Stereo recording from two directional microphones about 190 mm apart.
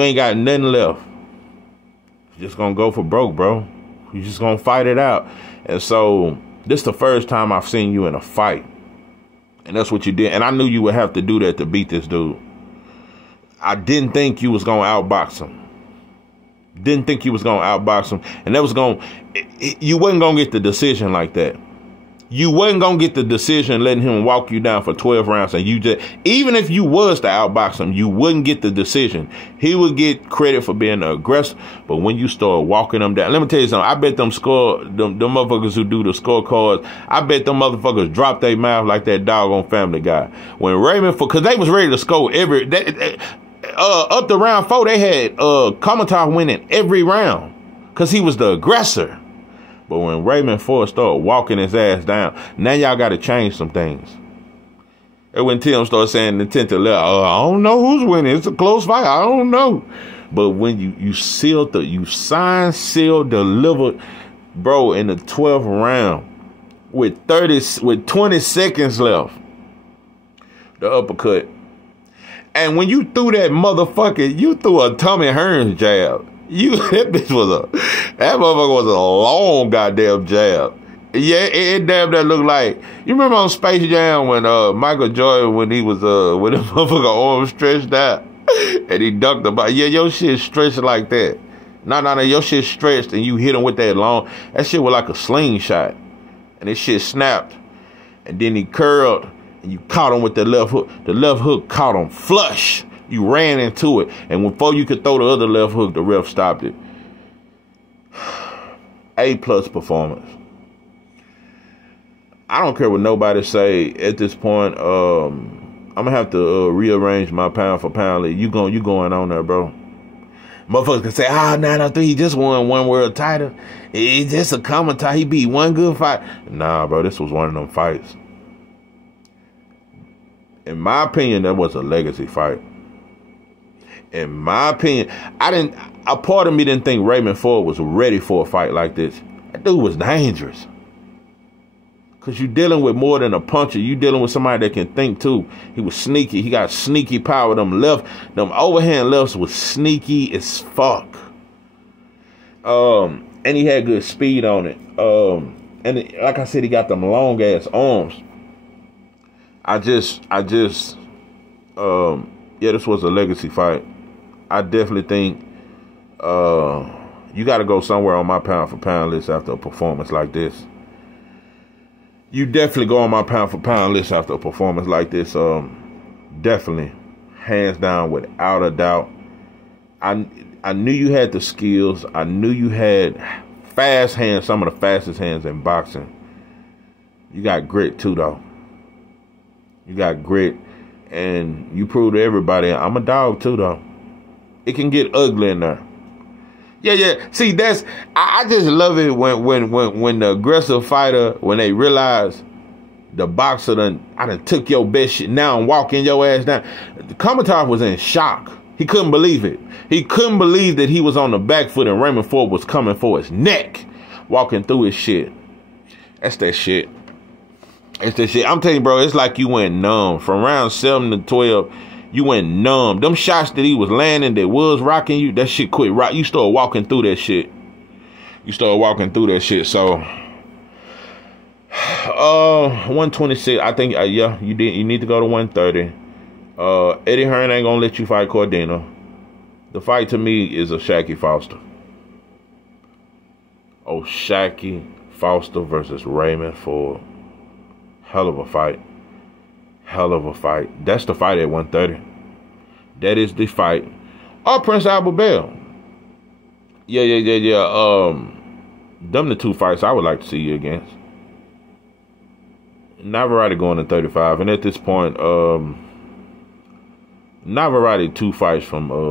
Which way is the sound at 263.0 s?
5° left (ahead or behind).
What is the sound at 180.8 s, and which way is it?
A man's voice, 10° left (ahead or behind).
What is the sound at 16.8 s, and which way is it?
A man's voice, 5° left (ahead or behind).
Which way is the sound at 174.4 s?
10° left (ahead or behind).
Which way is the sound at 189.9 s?
5° left (ahead or behind).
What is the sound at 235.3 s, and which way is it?
Speech, 10° left (ahead or behind).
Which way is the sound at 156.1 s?
45° left (ahead or behind).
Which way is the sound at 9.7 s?
Centre (ahead or behind).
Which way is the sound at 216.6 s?
40° right (ahead or behind).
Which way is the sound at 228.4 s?
40° right (ahead or behind).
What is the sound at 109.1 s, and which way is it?
A man's voice, 10° left (ahead or behind).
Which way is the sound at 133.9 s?
10° left (ahead or behind).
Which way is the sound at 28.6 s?
30° left (ahead or behind).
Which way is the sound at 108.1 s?
5° left (ahead or behind).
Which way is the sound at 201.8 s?
10° left (ahead or behind).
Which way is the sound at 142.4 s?
10° left (ahead or behind).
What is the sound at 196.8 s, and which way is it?
A man's voice, 10° left (ahead or behind).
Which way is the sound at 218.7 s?
Centre (ahead or behind).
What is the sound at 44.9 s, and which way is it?
Speech, 5° right (ahead or behind).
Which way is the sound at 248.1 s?
5° left (ahead or behind).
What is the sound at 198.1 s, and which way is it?
Speech, 10° right (ahead or behind).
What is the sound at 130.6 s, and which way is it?
A man's voice, 5° left (ahead or behind).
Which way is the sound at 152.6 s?
5° left (ahead or behind).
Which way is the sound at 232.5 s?
10° left (ahead or behind).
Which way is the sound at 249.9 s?
Centre (ahead or behind).